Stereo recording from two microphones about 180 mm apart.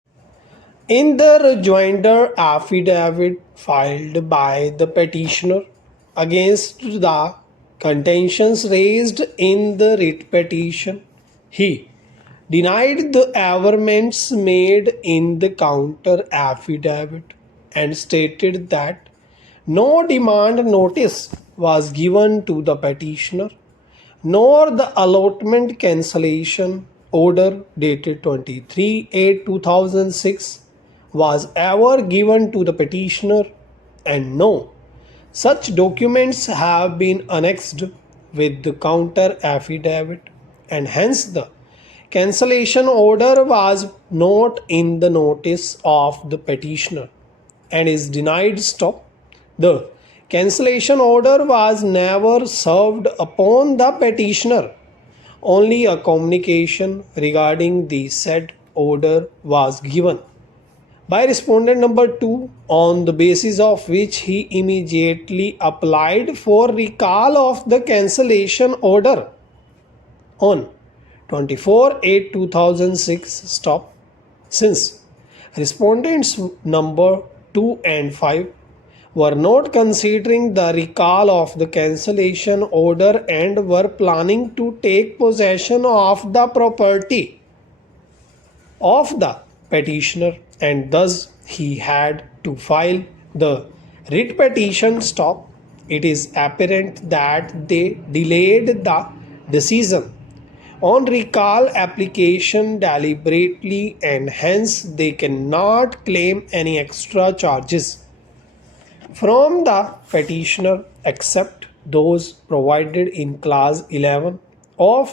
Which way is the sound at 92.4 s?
35° left (ahead or behind).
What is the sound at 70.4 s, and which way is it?
Speech, 30° left (ahead or behind).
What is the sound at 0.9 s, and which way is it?
Speech, 30° left (ahead or behind).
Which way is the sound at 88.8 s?
35° left (ahead or behind).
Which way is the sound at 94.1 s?
35° left (ahead or behind).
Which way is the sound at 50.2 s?
30° left (ahead or behind).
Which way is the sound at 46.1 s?
30° left (ahead or behind).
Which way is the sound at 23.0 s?
25° left (ahead or behind).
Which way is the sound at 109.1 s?
35° left (ahead or behind).